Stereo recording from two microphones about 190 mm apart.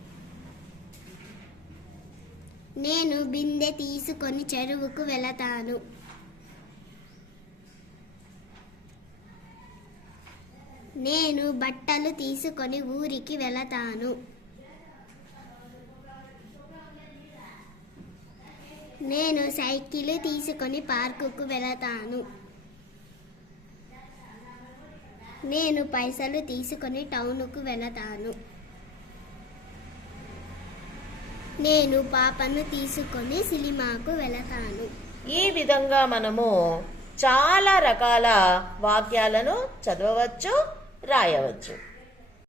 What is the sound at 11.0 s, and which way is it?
A woman's voice, 50° left (ahead or behind).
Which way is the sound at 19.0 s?
50° left (ahead or behind).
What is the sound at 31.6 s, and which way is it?
A woman's voice, 55° left (ahead or behind).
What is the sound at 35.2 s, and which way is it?
A woman's voice, 10° left (ahead or behind).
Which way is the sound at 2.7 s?
55° left (ahead or behind).